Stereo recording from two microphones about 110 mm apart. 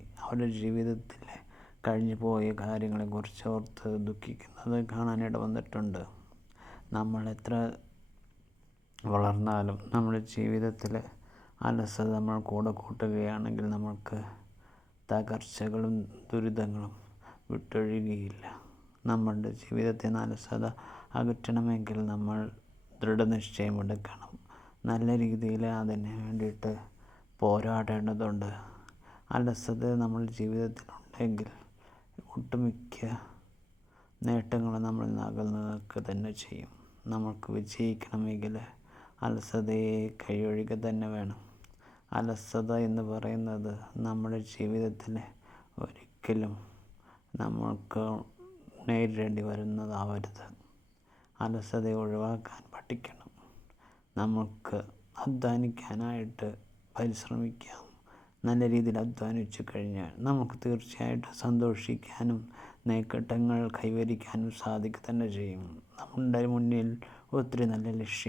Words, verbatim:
അവരുടെ ജീവിതത്തിൽ കഴിഞ്ഞു പോയ കാര്യങ്ങളെക്കുറിച്ച് ഓർത്ത് ദുഃഖിക്കുന്നത് കാണാനിട വന്നിട്ടുണ്ട്. നമ്മൾ എത്ര വളർന്നാലും നമ്മുടെ ജീവിതത്തിൽ അലസത നമ്മൾ കൂടെ കൂട്ടുകയാണെങ്കിൽ നമുക്ക് തകർച്ചകളും ദുരിതങ്ങളും വിട്ടൊഴിയുകയില്ല. നമ്മളുടെ ജീവിതത്തിൽ നിന്ന് അലസത അകറ്റണമെങ്കിൽ നമ്മൾ ദൃഢനിശ്ചയമെടുക്കണം. നല്ല രീതിയിൽ അതിന് വേണ്ടിയിട്ട് പോരാടേണ്ടതുണ്ട്. അലസത നമ്മുടെ ജീവിതത്തിലുണ്ടെങ്കിൽ ഒട്ടുമിക്ക നേട്ടങ്ങളും നമ്മൾ അകൽന്നതൊക്കെ തന്നെ ചെയ്യും. നമുക്ക് വിജയിക്കണമെങ്കിൽ അലസതയെ കൈയൊഴിക തന്നെ വേണം. അലസത എന്ന് പറയുന്നത് നമ്മുടെ ജീവിതത്തിൽ ഒരിക്കലും നമ്മൾക്ക് നേരിടേണ്ടി വരുന്നതാവരുത്. അലസത ഒഴിവാക്കാൻ പഠിക്കണം. നമുക്ക് അധ്വാനിക്കാനായിട്ട് പരിശ്രമിക്കാം. നല്ല രീതിയിൽ അധ്വാനിച്ചു കഴിഞ്ഞാൽ നമുക്ക് തീർച്ചയായിട്ടും സന്തോഷിക്കാനും നേട്ടങ്ങൾ കൈവരിക്കാനും സാധിക്കുക തന്നെ ചെയ്യും. നമ്മുടെ മുന്നിൽ ഒത്തിരി നല്ല ലക്ഷ്യം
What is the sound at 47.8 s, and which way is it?
Speech, centre (ahead or behind).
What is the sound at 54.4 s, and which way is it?
Speech, centre (ahead or behind).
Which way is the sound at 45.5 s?
Centre (ahead or behind).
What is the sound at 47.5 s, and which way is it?
Speech, 15° right (ahead or behind).